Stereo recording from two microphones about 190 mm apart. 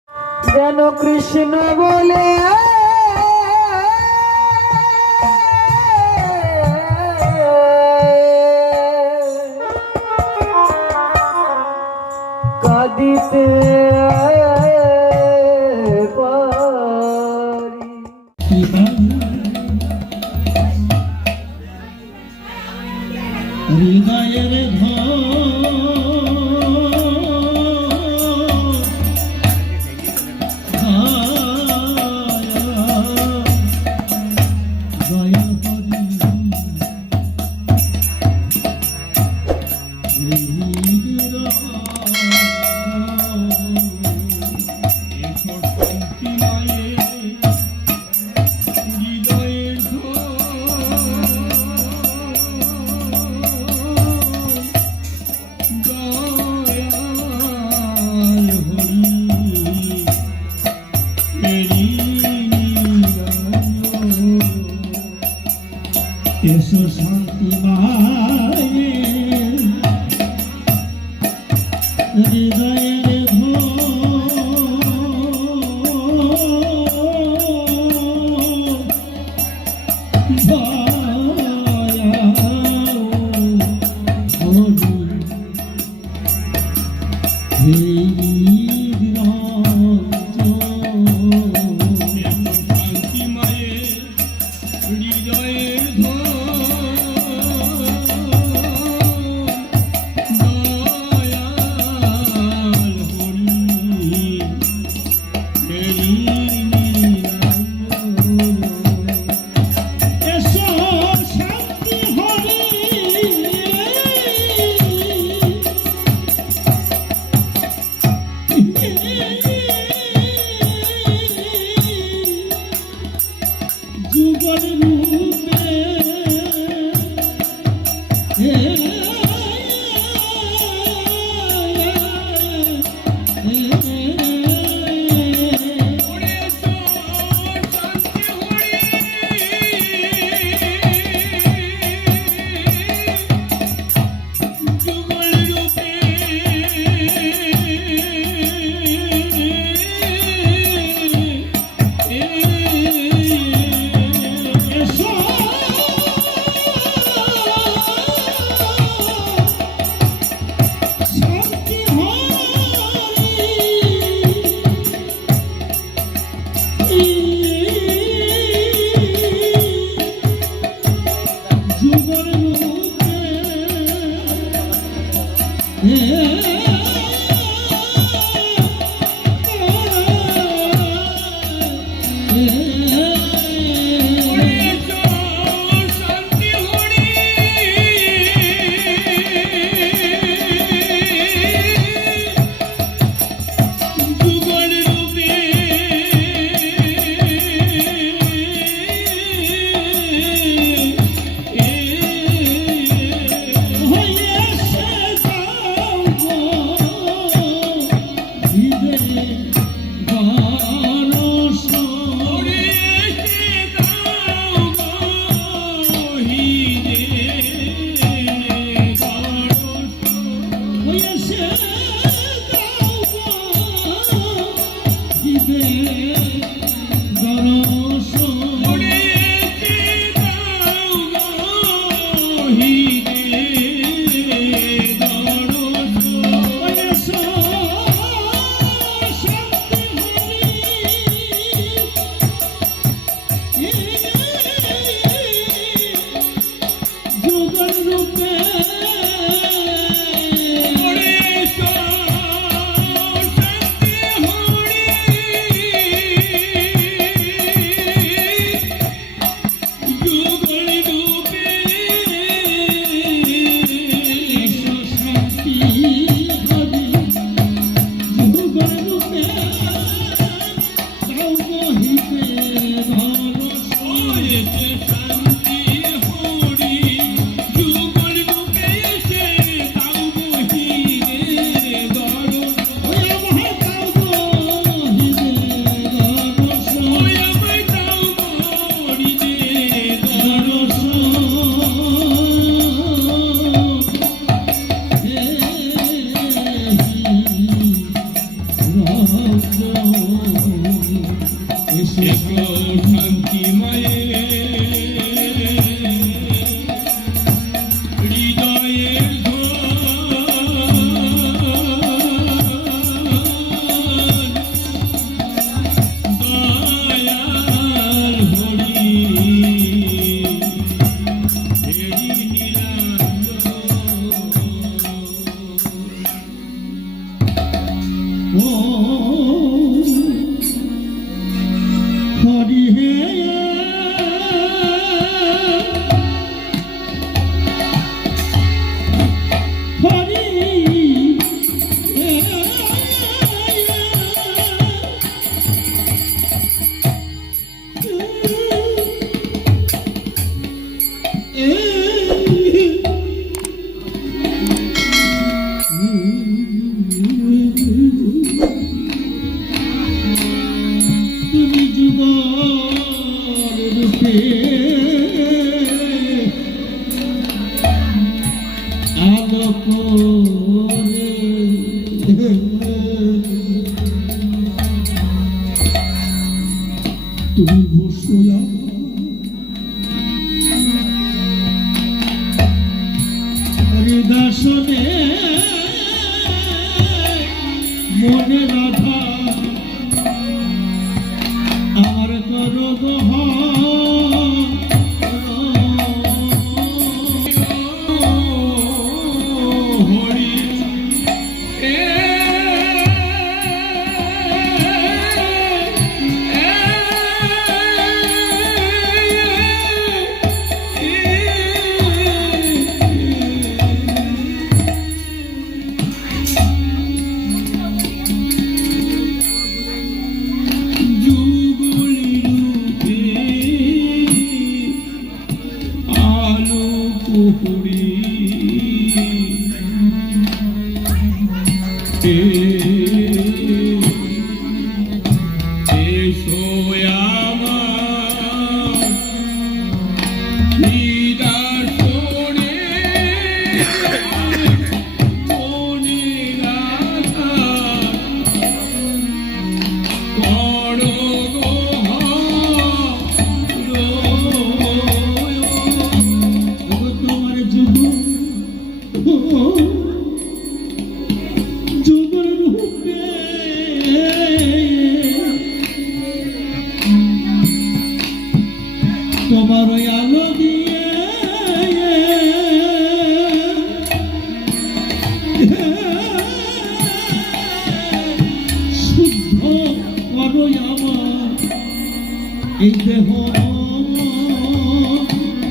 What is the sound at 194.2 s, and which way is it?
Music, 60° left (ahead or behind).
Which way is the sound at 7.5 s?
20° right (ahead or behind).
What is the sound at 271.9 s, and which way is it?
Music, 60° left (ahead or behind).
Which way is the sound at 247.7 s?
65° left (ahead or behind).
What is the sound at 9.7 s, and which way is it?
Music, 30° right (ahead or behind).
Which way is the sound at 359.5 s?
60° left (ahead or behind).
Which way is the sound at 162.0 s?
60° left (ahead or behind).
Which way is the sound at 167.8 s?
60° left (ahead or behind).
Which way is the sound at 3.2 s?
25° right (ahead or behind).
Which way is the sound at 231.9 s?
60° left (ahead or behind).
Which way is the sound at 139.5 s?
65° left (ahead or behind).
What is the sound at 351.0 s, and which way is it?
Music, 65° left (ahead or behind).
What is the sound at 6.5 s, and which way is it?
Music, 40° right (ahead or behind).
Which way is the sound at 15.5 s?
40° right (ahead or behind).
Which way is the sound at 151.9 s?
65° left (ahead or behind).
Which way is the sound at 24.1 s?
65° left (ahead or behind).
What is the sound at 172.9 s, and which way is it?
Music, 60° left (ahead or behind).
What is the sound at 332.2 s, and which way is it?
Music, 65° left (ahead or behind).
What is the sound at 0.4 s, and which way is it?
Music, 30° right (ahead or behind).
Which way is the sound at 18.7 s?
65° left (ahead or behind).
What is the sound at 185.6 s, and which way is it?
Music, 60° left (ahead or behind).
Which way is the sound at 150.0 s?
60° left (ahead or behind).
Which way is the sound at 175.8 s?
60° left (ahead or behind).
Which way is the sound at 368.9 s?
60° left (ahead or behind).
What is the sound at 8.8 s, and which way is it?
Music, 20° right (ahead or behind).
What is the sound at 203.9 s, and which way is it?
Music, 60° left (ahead or behind).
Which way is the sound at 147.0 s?
65° left (ahead or behind).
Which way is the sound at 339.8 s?
60° left (ahead or behind).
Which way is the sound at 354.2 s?
60° left (ahead or behind).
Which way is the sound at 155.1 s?
60° left (ahead or behind).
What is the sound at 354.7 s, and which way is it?
Music, centre (ahead or behind).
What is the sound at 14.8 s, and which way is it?
Music, 15° right (ahead or behind).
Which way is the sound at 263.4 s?
65° left (ahead or behind).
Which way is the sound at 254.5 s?
60° left (ahead or behind).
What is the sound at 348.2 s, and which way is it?
Music, 60° left (ahead or behind).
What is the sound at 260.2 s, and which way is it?
Music, 65° left (ahead or behind).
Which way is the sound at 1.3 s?
40° right (ahead or behind).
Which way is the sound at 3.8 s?
45° right (ahead or behind).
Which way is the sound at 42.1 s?
Centre (ahead or behind).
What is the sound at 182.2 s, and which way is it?
Music, 60° left (ahead or behind).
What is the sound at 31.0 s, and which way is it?
Music, 60° left (ahead or behind).